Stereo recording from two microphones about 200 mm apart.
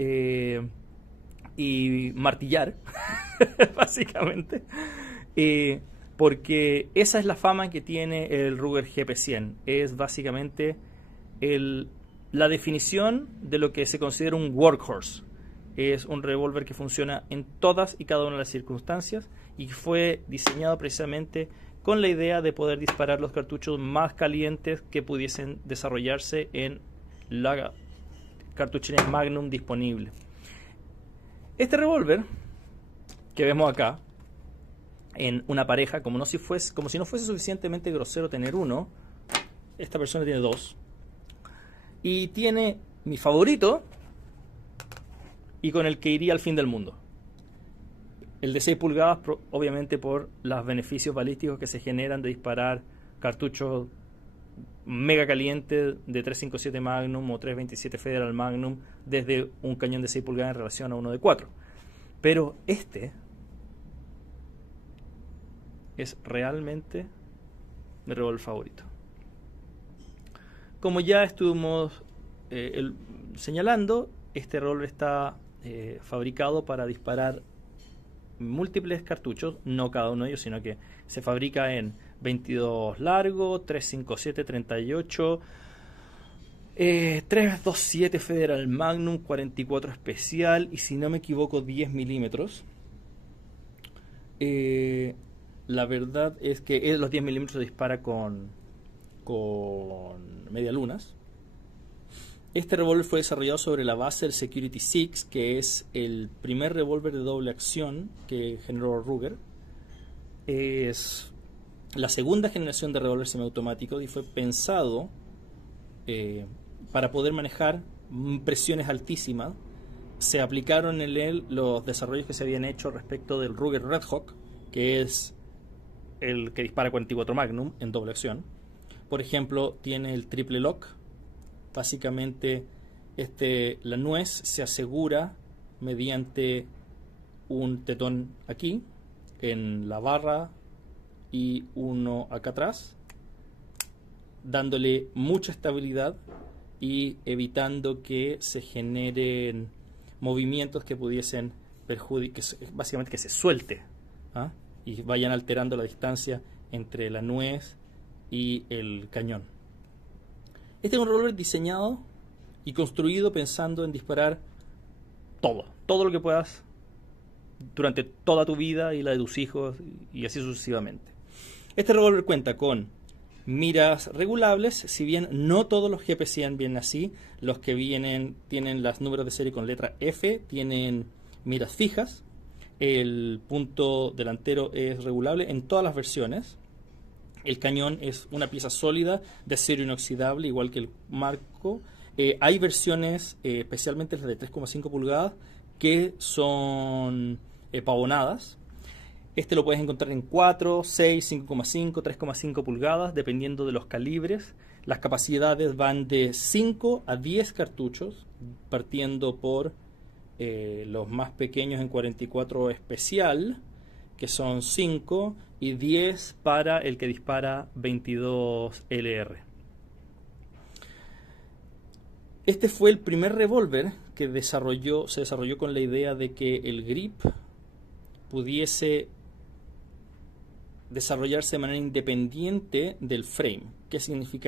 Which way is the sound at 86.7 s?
10° right (ahead or behind).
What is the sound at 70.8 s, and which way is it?
Speech, 5° right (ahead or behind).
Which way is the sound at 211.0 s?
30° right (ahead or behind).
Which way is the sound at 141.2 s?
25° right (ahead or behind).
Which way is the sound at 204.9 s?
20° right (ahead or behind).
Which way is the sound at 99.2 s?
30° right (ahead or behind).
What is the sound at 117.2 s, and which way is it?
Speech, 30° right (ahead or behind).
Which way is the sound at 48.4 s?
25° right (ahead or behind).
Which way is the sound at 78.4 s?
5° right (ahead or behind).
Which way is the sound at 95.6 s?
25° right (ahead or behind).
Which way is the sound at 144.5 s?
25° right (ahead or behind).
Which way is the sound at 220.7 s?
25° right (ahead or behind).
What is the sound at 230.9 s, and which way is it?
Speech, 25° right (ahead or behind).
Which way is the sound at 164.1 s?
25° right (ahead or behind).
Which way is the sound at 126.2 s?
10° right (ahead or behind).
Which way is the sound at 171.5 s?
30° right (ahead or behind).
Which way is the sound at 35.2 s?
10° right (ahead or behind).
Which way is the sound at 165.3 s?
10° right (ahead or behind).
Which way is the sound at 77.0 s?
20° right (ahead or behind).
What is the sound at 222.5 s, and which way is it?
Speech, 25° right (ahead or behind).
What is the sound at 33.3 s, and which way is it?
Speech, 10° right (ahead or behind).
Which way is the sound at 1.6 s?
10° right (ahead or behind).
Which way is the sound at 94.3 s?
30° right (ahead or behind).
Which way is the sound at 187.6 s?
30° right (ahead or behind).